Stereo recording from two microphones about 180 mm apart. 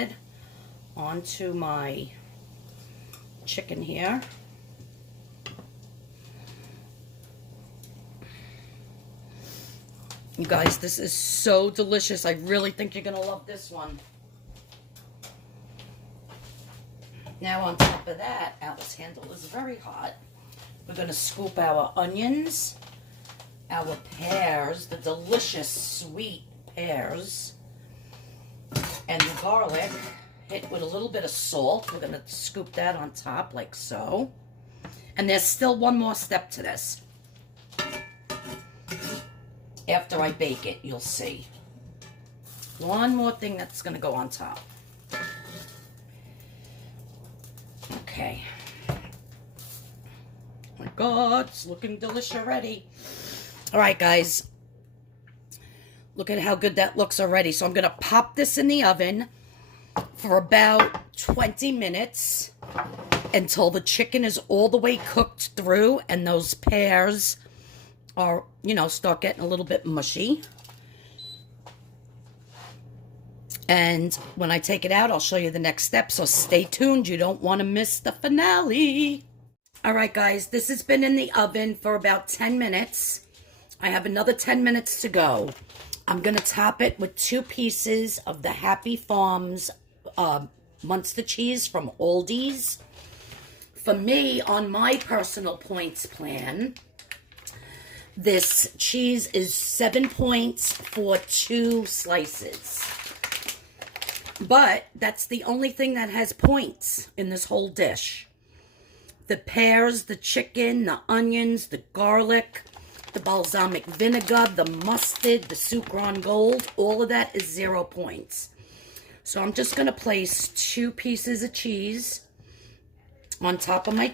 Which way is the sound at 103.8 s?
55° right (ahead or behind).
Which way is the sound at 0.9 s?
60° left (ahead or behind).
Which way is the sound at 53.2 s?
50° left (ahead or behind).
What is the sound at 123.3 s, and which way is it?
Speech, 55° right (ahead or behind).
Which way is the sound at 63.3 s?
55° left (ahead or behind).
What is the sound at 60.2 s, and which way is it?
Speech, 60° left (ahead or behind).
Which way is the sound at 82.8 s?
60° right (ahead or behind).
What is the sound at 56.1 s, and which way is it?
Speech, 45° left (ahead or behind).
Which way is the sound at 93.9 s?
60° right (ahead or behind).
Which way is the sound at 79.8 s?
65° right (ahead or behind).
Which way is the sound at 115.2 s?
45° right (ahead or behind).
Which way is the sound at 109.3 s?
65° right (ahead or behind).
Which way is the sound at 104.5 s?
60° right (ahead or behind).